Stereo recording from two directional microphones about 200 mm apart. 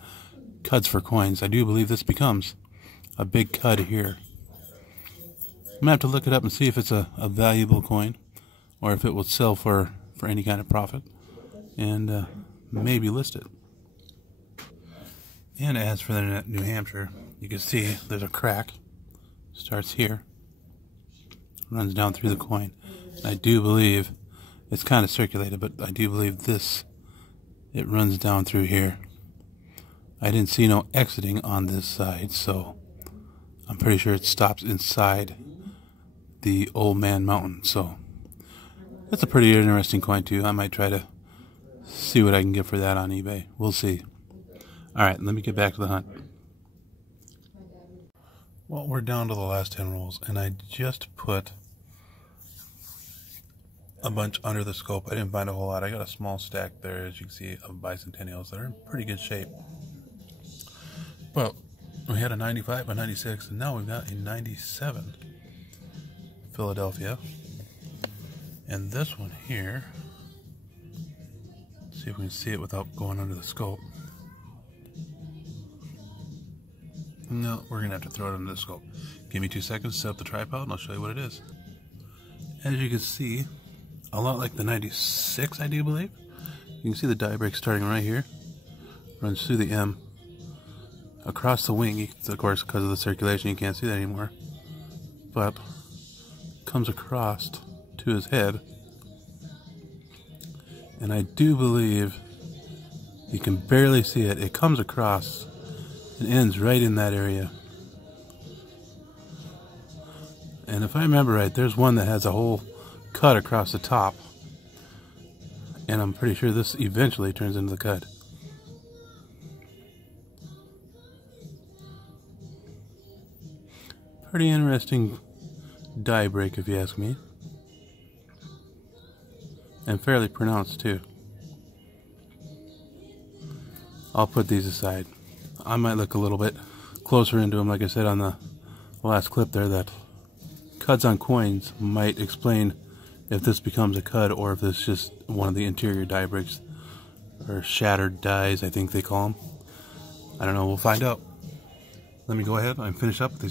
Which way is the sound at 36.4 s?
20° left (ahead or behind).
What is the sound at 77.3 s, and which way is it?
Speech, 5° left (ahead or behind).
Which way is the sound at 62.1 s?
10° left (ahead or behind).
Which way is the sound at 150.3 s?
10° left (ahead or behind).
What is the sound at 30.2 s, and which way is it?
Speech, 25° left (ahead or behind).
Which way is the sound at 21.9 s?
20° left (ahead or behind).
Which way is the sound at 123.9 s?
10° left (ahead or behind).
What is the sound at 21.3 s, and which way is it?
Keys jangling, 15° left (ahead or behind).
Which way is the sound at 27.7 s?
25° left (ahead or behind).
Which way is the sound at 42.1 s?
20° left (ahead or behind).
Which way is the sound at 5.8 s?
20° left (ahead or behind).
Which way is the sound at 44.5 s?
5° right (ahead or behind).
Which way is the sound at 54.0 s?
Centre (ahead or behind).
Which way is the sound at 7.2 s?
40° left (ahead or behind).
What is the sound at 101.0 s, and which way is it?
Speech, 10° left (ahead or behind).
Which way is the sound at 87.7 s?
Centre (ahead or behind).